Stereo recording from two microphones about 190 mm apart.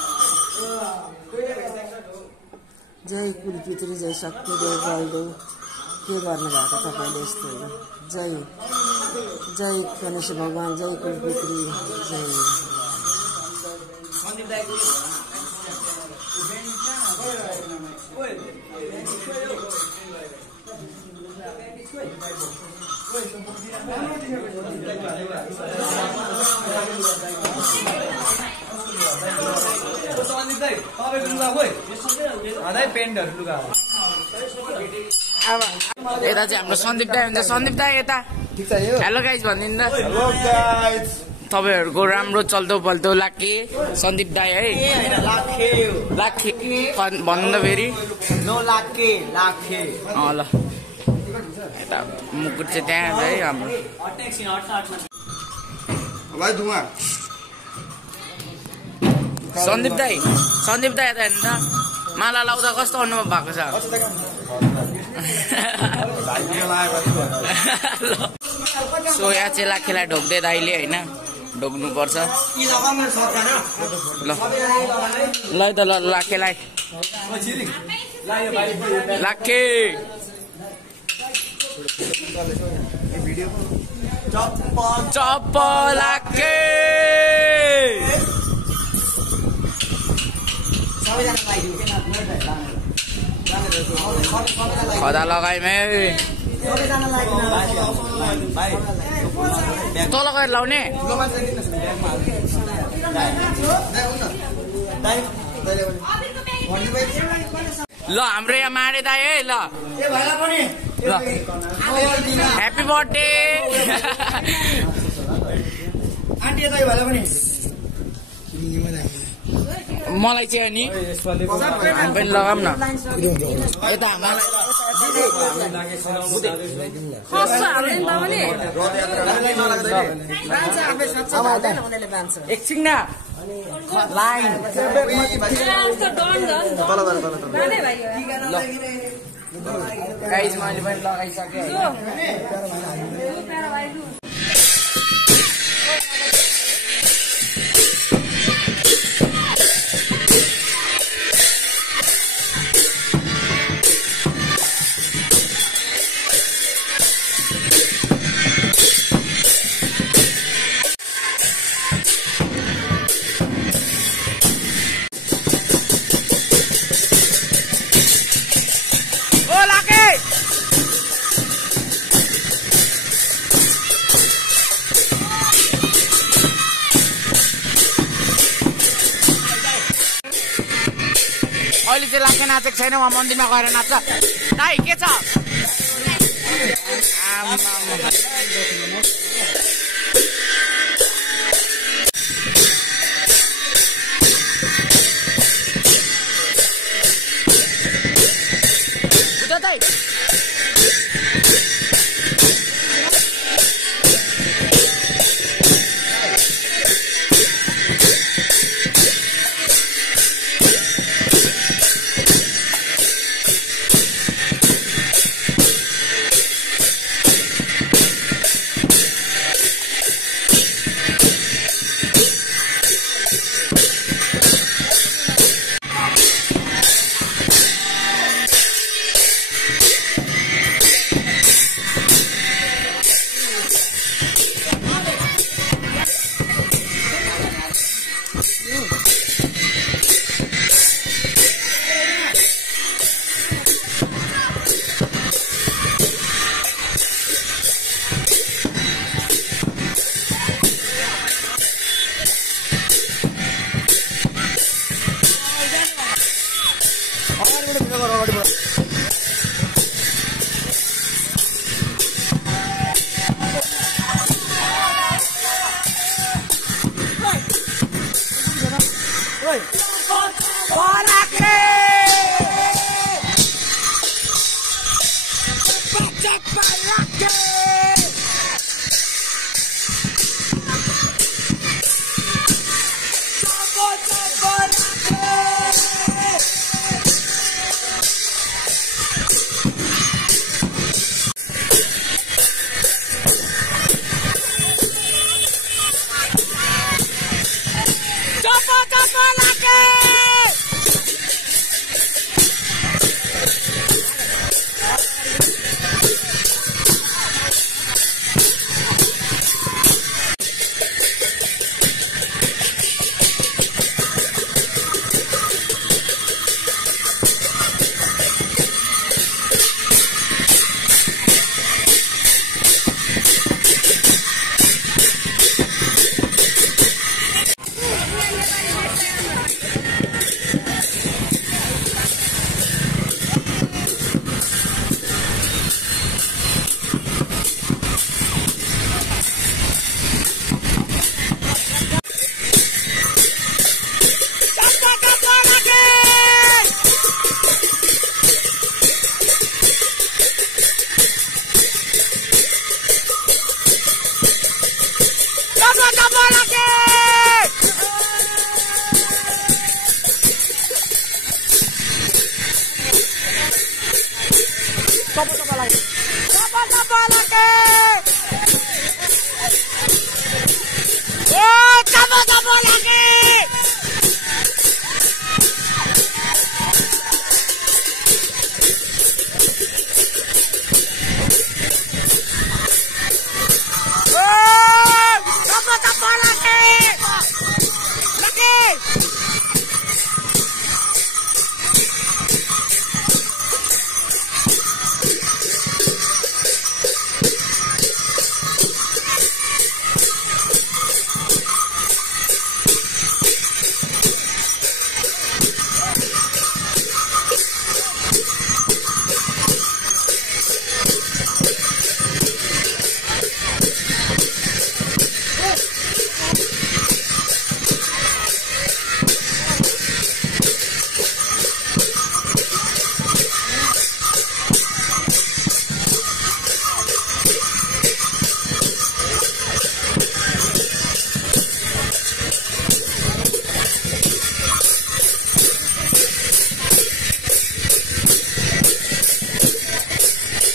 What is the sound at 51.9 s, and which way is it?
Speech, 30° left (ahead or behind).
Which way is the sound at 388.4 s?
35° left (ahead or behind).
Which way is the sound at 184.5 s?
Centre (ahead or behind).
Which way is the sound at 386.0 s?
10° left (ahead or behind).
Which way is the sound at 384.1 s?
15° left (ahead or behind).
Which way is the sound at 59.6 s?
Centre (ahead or behind).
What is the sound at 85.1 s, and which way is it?
Male singing, centre (ahead or behind).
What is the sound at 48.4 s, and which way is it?
Speech, 25° left (ahead or behind).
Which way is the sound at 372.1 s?
25° left (ahead or behind).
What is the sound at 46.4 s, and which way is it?
Speech, 5° left (ahead or behind).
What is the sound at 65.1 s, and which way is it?
Speech, centre (ahead or behind).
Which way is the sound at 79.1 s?
5° left (ahead or behind).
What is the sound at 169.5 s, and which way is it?
Music, centre (ahead or behind).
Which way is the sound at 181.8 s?
30° right (ahead or behind).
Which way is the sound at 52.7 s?
Centre (ahead or behind).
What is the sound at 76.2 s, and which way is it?
Speech, 10° left (ahead or behind).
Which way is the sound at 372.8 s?
40° left (ahead or behind).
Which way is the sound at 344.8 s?
40° left (ahead or behind).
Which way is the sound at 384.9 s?
Centre (ahead or behind).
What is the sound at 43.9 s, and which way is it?
A man's voice, 45° left (ahead or behind).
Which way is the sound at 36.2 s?
20° left (ahead or behind).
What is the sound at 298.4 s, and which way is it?
Music, 30° left (ahead or behind).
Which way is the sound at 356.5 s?
Centre (ahead or behind).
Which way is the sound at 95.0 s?
Centre (ahead or behind).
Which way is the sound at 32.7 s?
10° left (ahead or behind).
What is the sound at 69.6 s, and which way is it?
Male singing, centre (ahead or behind).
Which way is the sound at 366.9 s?
20° left (ahead or behind).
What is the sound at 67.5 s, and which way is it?
Speech, centre (ahead or behind).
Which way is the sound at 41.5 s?
10° left (ahead or behind).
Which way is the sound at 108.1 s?
Centre (ahead or behind).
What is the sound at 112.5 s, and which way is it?
Speech, 10° left (ahead or behind).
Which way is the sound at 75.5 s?
30° left (ahead or behind).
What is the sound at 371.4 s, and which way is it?
Vehicle, 5° left (ahead or behind).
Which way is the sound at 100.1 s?
20° left (ahead or behind).